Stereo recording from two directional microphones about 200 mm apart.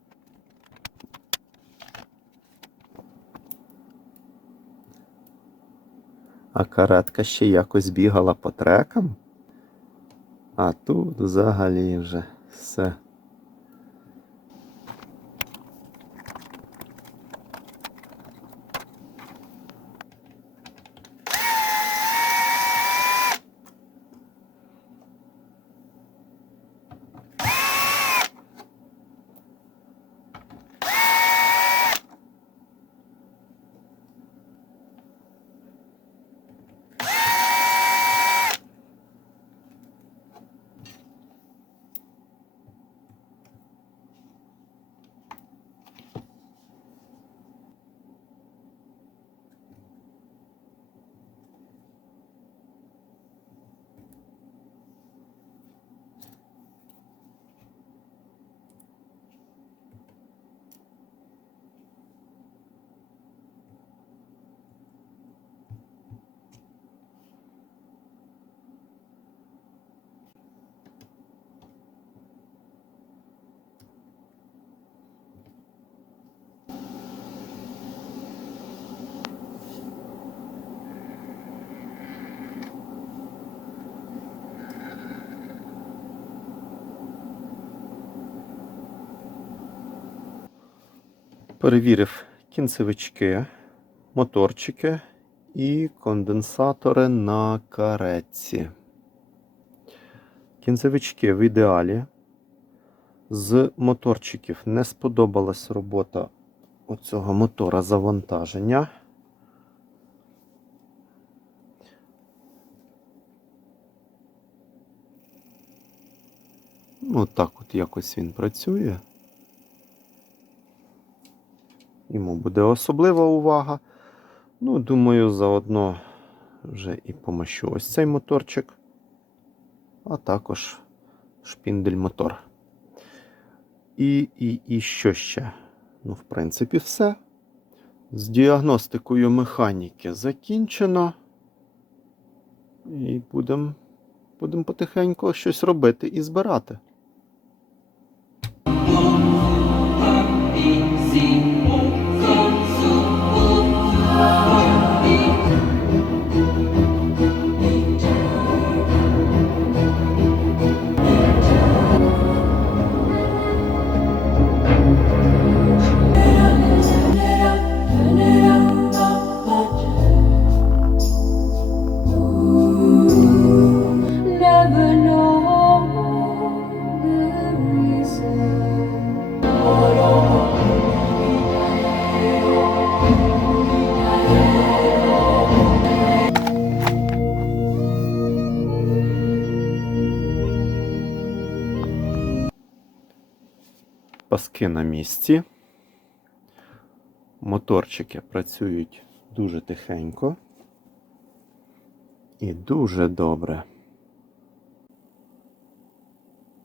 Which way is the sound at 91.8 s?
5° right (ahead or behind).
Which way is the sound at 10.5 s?
20° right (ahead or behind).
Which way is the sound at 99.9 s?
Centre (ahead or behind).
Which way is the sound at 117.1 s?
Centre (ahead or behind).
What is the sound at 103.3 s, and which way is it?
Speech, 5° right (ahead or behind).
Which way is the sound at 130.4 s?
5° right (ahead or behind).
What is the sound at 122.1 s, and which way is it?
A man's voice, 20° right (ahead or behind).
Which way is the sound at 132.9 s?
5° right (ahead or behind).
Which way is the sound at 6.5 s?
20° right (ahead or behind).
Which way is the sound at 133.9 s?
5° right (ahead or behind).